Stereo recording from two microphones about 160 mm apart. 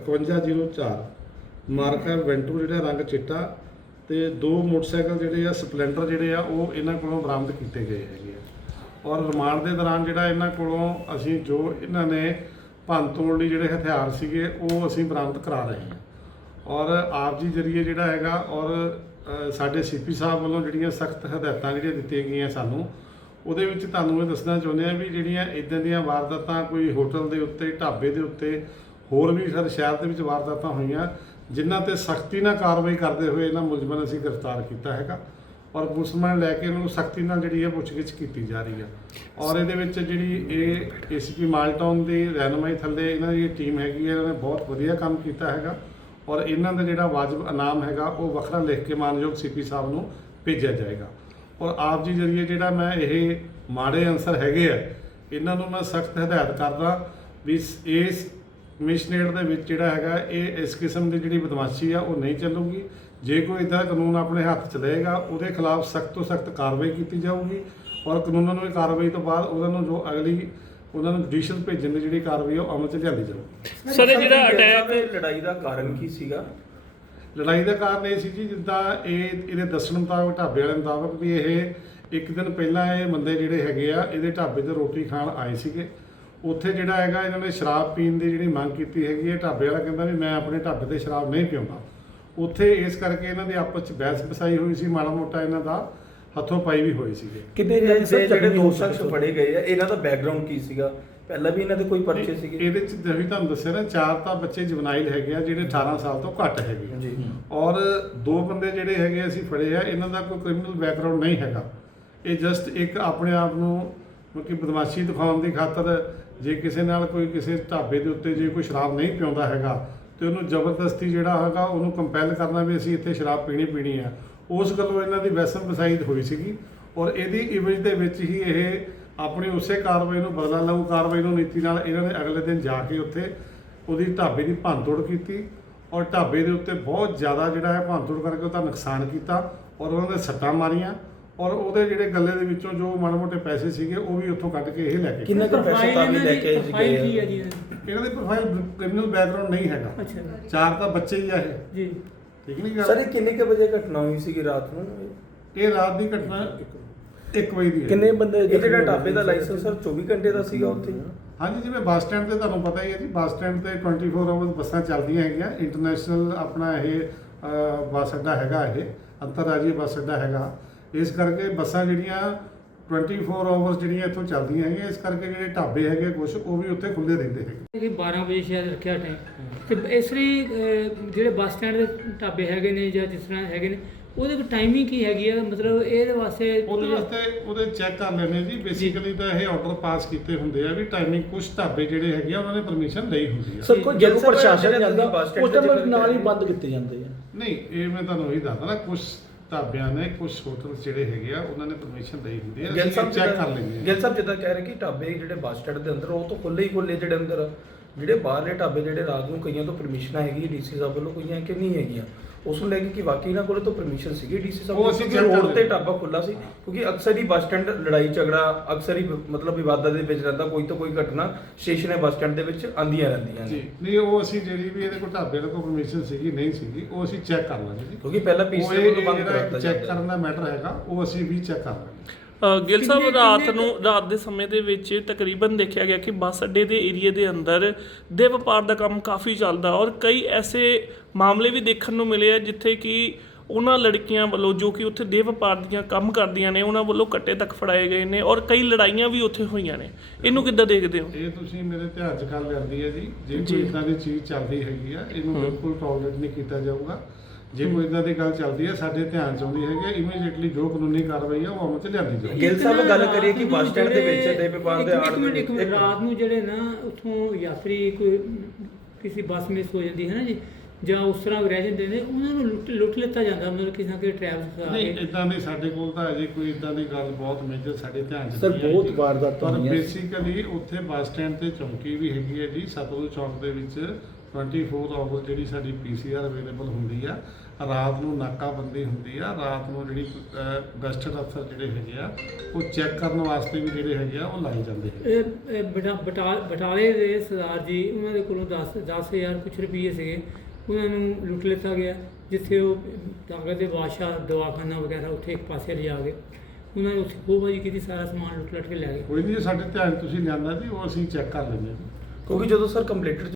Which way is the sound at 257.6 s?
10° left (ahead or behind).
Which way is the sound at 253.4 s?
30° left (ahead or behind).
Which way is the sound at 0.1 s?
15° left (ahead or behind).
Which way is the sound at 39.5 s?
10° left (ahead or behind).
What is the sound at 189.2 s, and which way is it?
A man's voice, 15° left (ahead or behind).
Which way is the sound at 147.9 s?
15° left (ahead or behind).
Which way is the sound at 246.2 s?
30° left (ahead or behind).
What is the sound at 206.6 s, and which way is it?
A man's voice, 10° right (ahead or behind).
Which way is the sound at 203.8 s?
5° right (ahead or behind).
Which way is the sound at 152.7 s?
20° left (ahead or behind).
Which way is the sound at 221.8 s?
10° right (ahead or behind).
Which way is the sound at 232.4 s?
30° left (ahead or behind).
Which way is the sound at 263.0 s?
90° left.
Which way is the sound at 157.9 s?
25° right (ahead or behind).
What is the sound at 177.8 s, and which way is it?
A man's voice, 90° left.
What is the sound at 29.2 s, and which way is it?
A man's voice, 15° left (ahead or behind).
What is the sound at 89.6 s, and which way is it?
A man's voice, 10° left (ahead or behind).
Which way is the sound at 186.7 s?
15° left (ahead or behind).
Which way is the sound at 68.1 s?
10° left (ahead or behind).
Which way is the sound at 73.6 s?
75° left (ahead or behind).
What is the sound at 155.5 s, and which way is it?
Speech, 15° left (ahead or behind).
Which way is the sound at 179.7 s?
90° left.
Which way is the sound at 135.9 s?
15° left (ahead or behind).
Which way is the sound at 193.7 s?
35° right (ahead or behind).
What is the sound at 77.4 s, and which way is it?
A man's voice, 10° left (ahead or behind).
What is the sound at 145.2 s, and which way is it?
Speech, 30° left (ahead or behind).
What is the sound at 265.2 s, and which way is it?
Speech, 90° left.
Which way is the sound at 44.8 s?
10° left (ahead or behind).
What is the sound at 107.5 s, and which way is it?
A man's voice, 10° left (ahead or behind).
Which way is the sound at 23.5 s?
10° left (ahead or behind).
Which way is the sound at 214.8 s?
10° left (ahead or behind).